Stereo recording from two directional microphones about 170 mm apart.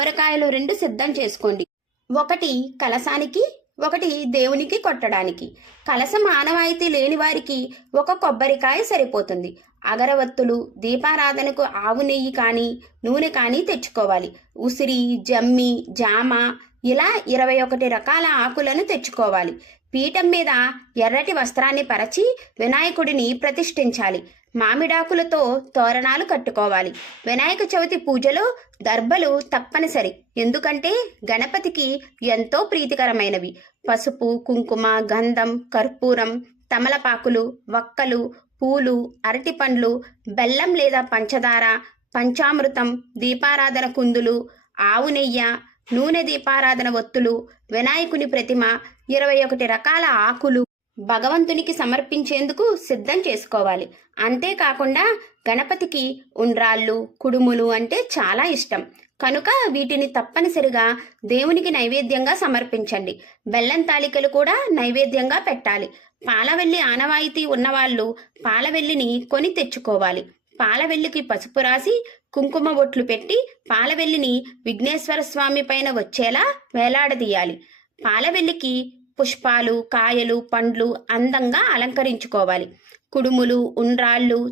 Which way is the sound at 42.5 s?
20° right (ahead or behind).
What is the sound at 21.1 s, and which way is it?
Speech, 15° right (ahead or behind).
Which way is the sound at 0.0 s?
25° right (ahead or behind).